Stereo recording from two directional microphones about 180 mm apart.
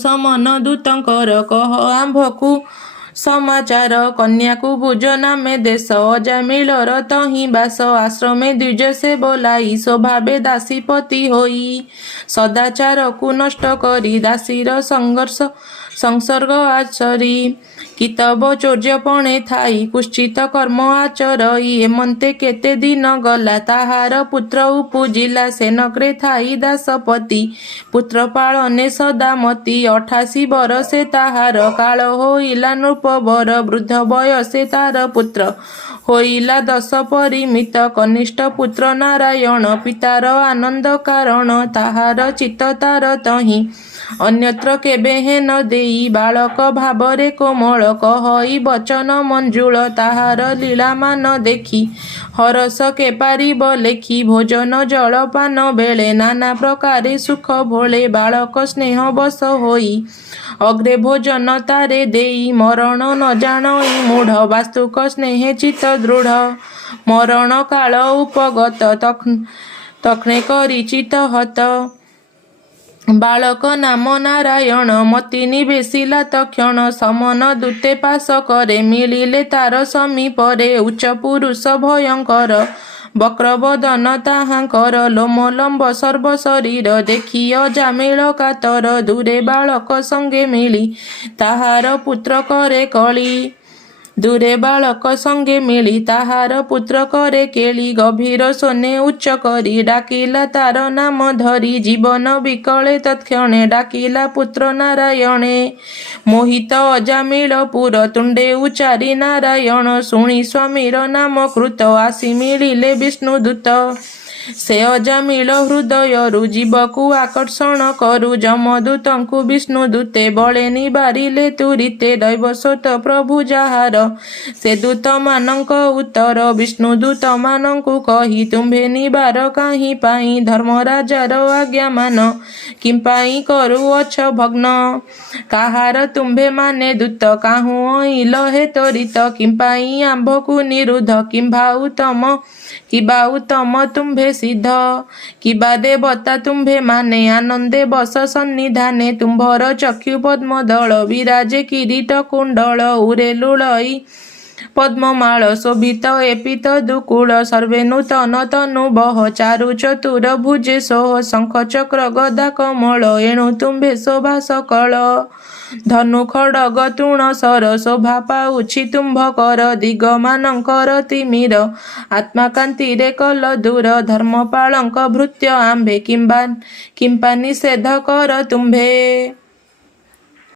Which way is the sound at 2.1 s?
20° left (ahead or behind).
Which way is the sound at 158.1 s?
20° left (ahead or behind).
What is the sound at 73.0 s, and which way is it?
Speech, 25° left (ahead or behind).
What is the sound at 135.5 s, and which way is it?
Speech, 25° left (ahead or behind).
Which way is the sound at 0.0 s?
40° left (ahead or behind).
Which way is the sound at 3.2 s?
35° left (ahead or behind).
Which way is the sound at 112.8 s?
25° left (ahead or behind).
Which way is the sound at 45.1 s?
30° left (ahead or behind).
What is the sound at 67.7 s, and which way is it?
Speech, 30° left (ahead or behind).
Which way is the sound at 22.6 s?
30° left (ahead or behind).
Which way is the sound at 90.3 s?
25° left (ahead or behind).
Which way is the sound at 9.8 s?
30° left (ahead or behind).